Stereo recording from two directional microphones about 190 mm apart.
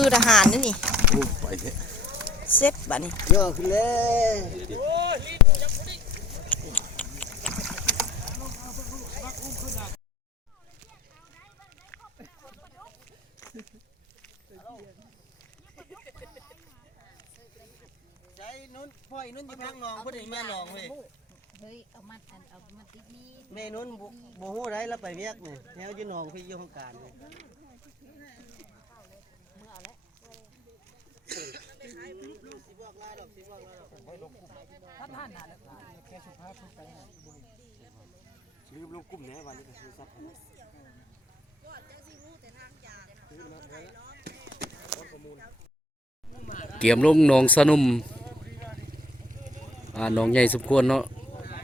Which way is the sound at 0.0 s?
Centre (ahead or behind).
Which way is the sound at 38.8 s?
25° left (ahead or behind).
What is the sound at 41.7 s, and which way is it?
Speech, 55° right (ahead or behind).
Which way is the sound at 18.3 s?
40° left (ahead or behind).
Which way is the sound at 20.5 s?
70° left (ahead or behind).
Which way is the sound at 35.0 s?
30° left (ahead or behind).